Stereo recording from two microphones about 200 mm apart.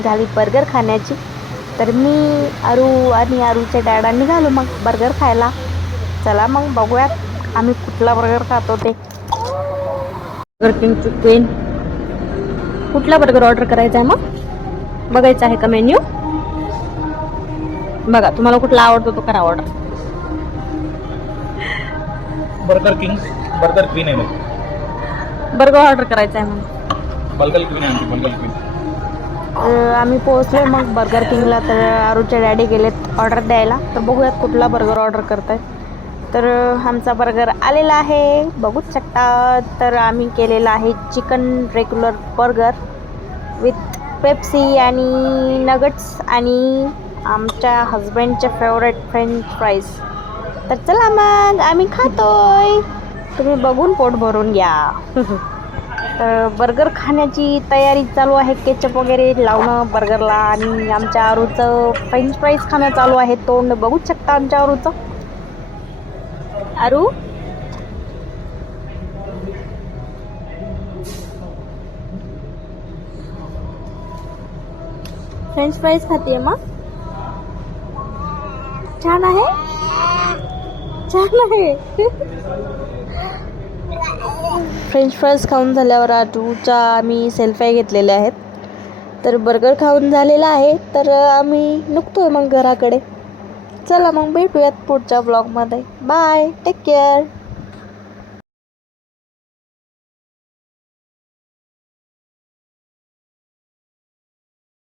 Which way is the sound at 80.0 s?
20° right (ahead or behind).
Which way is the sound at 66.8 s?
5° right (ahead or behind).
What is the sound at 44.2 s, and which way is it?
A woman's voice, 15° left (ahead or behind).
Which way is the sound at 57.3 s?
10° left (ahead or behind).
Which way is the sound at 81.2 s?
15° right (ahead or behind).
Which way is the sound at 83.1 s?
15° right (ahead or behind).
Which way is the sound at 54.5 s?
20° left (ahead or behind).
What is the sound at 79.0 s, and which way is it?
A woman's voice, 15° right (ahead or behind).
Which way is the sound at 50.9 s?
20° left (ahead or behind).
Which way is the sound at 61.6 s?
5° left (ahead or behind).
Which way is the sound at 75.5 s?
15° right (ahead or behind).